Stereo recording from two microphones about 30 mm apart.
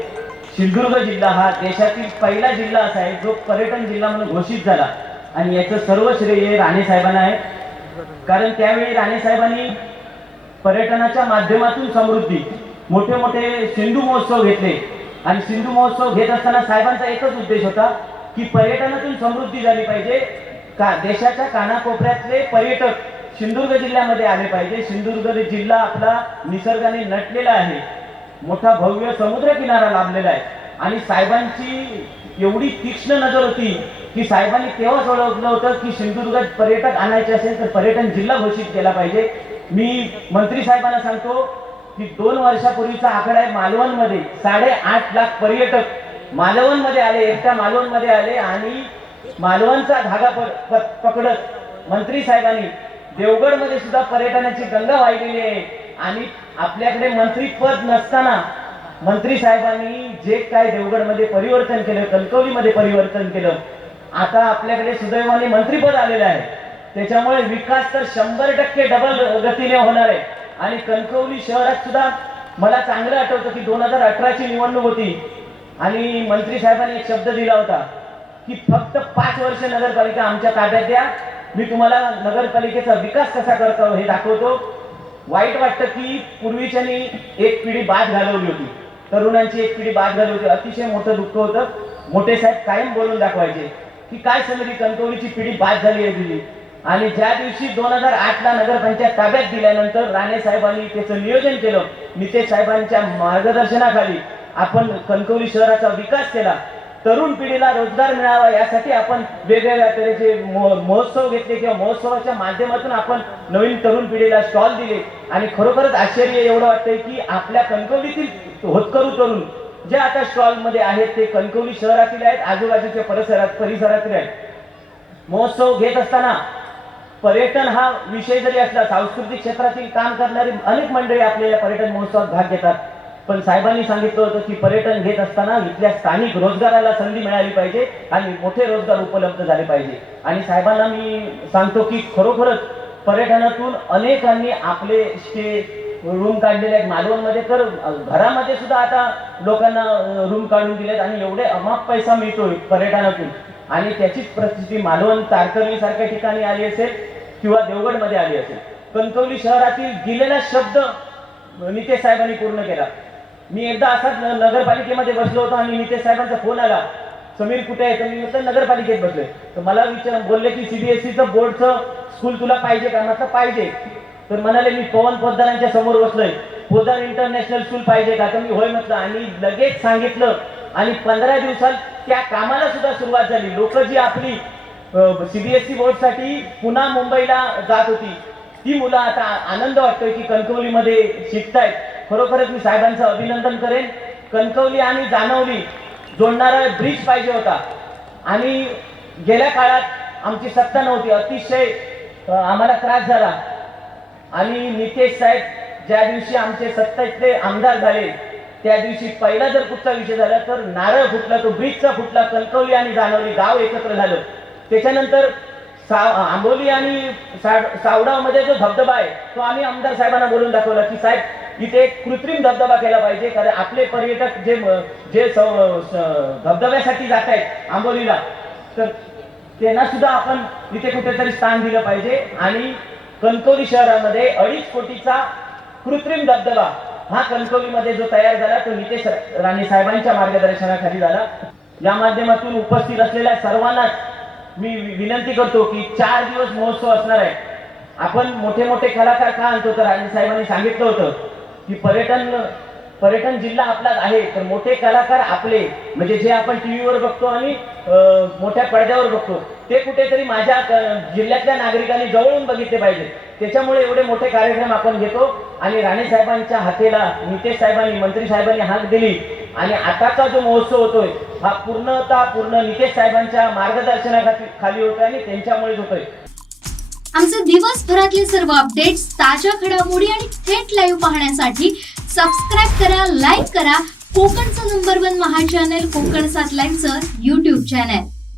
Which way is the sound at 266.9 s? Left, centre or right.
Right.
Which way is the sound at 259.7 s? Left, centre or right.
Right.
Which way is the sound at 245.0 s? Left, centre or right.
Right.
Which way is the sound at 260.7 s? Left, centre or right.
Right.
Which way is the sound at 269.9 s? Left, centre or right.
Centre.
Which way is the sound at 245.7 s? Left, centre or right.
Right.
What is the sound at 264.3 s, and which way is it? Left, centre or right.
Speech, right.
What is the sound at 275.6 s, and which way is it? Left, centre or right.
A woman's voice, centre.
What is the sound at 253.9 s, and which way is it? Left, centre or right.
A man's voice, right.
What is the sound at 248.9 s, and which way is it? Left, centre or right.
A man's voice, right.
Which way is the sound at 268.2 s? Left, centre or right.
Right.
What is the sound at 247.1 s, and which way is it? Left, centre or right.
Speech, right.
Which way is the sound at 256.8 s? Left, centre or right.
Right.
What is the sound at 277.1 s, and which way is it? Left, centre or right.
A woman's voice, centre.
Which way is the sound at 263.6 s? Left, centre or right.
Right.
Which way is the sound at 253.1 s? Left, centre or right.
Centre.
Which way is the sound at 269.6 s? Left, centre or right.
Right.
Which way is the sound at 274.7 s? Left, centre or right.
Centre.